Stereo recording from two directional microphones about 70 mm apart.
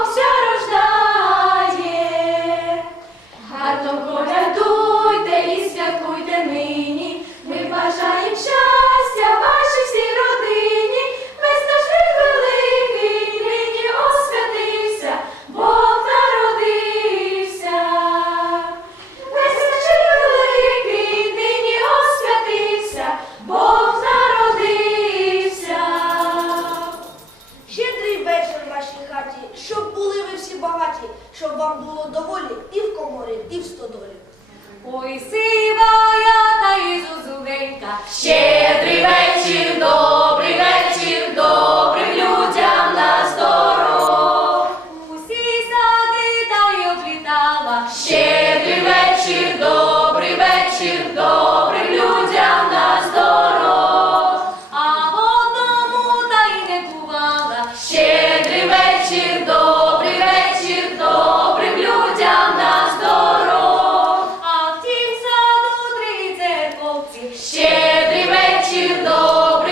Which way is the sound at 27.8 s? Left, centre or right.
Centre.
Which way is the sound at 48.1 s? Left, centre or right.
Centre.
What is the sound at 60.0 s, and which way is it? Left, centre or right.
Choir, centre.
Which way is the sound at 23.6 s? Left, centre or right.
Centre.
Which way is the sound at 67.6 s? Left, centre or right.
Centre.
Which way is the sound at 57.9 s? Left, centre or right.
Centre.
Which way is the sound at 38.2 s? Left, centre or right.
Centre.